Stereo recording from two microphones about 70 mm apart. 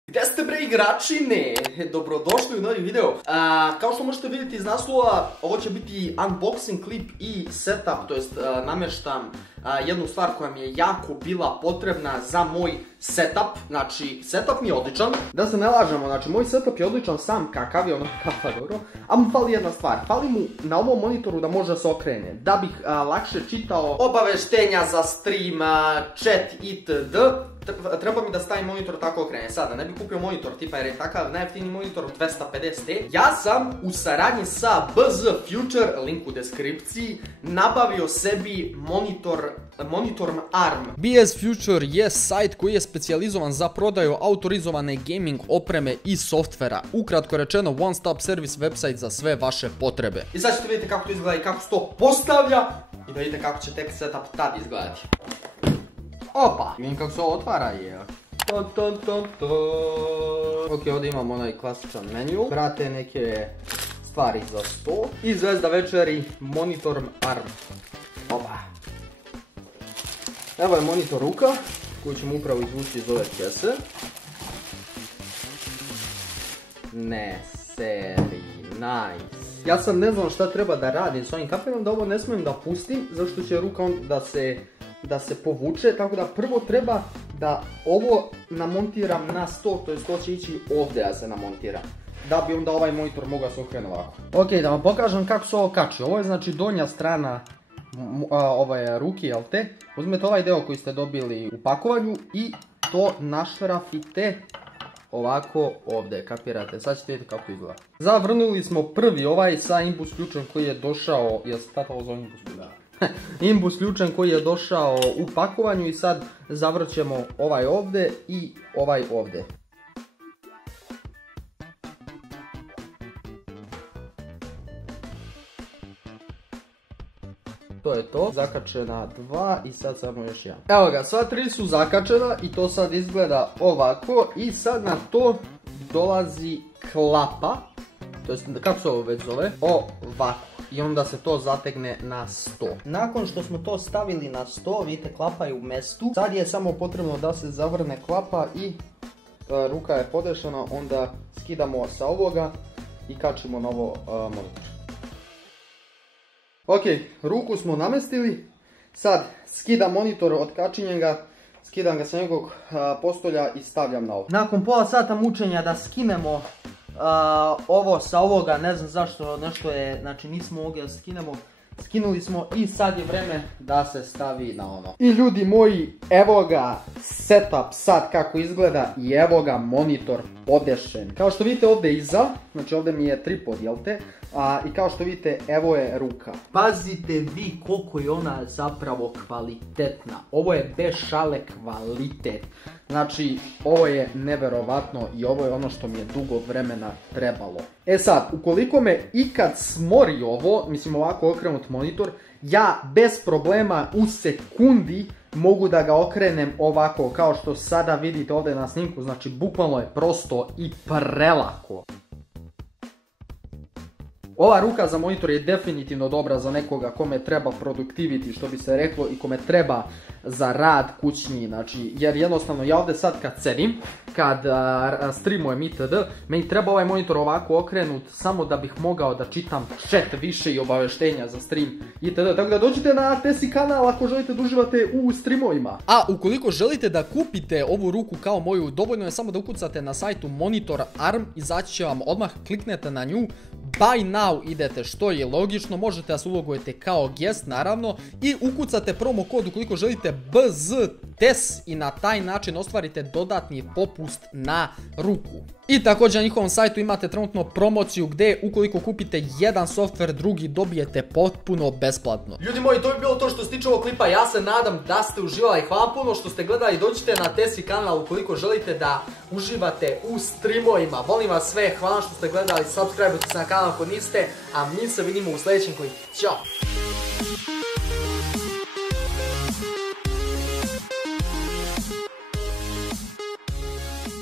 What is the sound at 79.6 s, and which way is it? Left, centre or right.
A man's voice, right.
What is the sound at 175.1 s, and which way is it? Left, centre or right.
Speech, right.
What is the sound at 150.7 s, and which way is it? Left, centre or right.
Speech, centre.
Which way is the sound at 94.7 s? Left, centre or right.
Right.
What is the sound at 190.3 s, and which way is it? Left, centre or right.
Speech, left.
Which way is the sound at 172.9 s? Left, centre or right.
Left.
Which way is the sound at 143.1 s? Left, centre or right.
Right.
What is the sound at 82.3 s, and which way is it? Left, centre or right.
A man's voice, right.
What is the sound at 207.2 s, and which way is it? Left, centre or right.
Speech, right.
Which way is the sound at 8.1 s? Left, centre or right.
Centre.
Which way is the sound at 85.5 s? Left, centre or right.
Centre.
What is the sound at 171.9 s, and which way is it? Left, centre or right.
Speech, right.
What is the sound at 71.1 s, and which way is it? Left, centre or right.
Speech, left.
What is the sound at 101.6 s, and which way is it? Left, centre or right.
Speech, right.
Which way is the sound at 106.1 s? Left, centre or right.
Right.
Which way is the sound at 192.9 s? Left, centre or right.
Centre.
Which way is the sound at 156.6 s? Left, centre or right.
Right.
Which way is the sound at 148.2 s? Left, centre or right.
Centre.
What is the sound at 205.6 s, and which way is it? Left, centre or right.
Speech, right.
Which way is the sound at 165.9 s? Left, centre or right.
Right.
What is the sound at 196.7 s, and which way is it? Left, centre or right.
Speech, right.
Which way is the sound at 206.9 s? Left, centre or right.
Centre.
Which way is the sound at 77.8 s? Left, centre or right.
Centre.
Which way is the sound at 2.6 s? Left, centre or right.
Centre.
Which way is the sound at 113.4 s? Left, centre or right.
Right.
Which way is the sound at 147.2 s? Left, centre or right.
Left.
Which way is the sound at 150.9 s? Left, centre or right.
Right.